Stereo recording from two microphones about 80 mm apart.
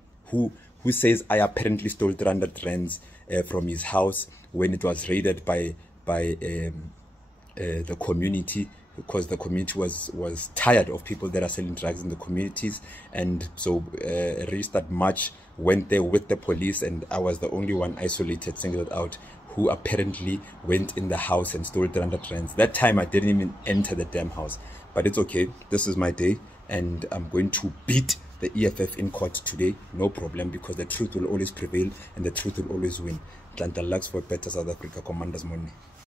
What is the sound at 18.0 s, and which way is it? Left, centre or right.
Speech, centre.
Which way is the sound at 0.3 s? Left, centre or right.
Left.